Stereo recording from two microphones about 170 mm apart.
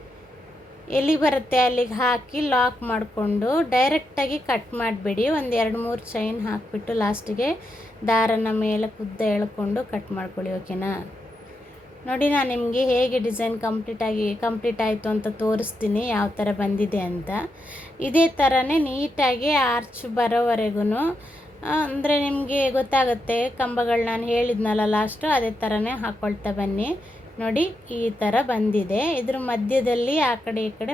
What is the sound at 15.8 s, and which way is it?
A woman's voice, 10° left (ahead or behind).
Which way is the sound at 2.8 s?
10° left (ahead or behind).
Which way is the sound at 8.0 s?
15° left (ahead or behind).